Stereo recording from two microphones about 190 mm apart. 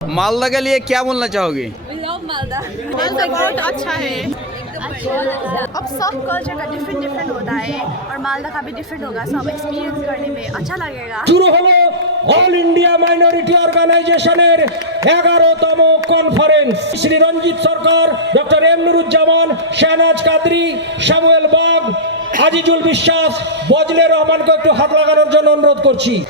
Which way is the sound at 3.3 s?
10° left (ahead or behind).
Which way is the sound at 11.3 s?
65° right (ahead or behind).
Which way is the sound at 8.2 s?
Centre (ahead or behind).